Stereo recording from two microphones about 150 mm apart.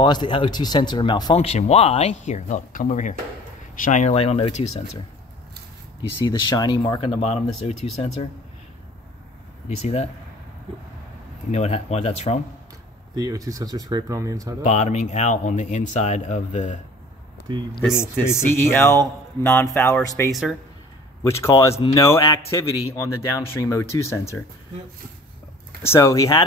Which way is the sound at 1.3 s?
40° left (ahead or behind).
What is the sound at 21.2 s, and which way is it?
Speech, 20° left (ahead or behind).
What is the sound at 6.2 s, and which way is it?
Speech, 30° left (ahead or behind).